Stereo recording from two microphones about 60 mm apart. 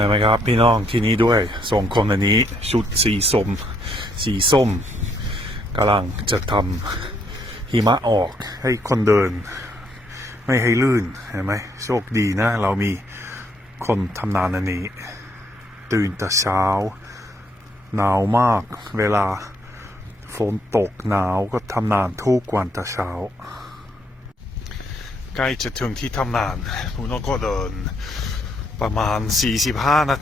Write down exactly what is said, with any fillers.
เห็นไหมครับพี่น้องที่นี้ด้วยสองคนอันนี้ชุดสีส้มสีส้มกำลังจะทำหิมะออกให้คนเดินไม่ให้ลื่นเห็นไหมโชคดีนะเรามีคนทำงานอันนี้ตื่นแต่เช้าหนาวมากเวลาฝนตกหนาวก็ทำงานทุกวันแต่เช้าใกล้จะถึงที่ทำงานผมก็เดินประมาณสี่สิบห้านาที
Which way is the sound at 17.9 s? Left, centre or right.
Right.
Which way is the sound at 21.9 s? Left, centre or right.
Right.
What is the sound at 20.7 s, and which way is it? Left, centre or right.
Speech, right.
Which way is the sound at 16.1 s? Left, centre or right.
Right.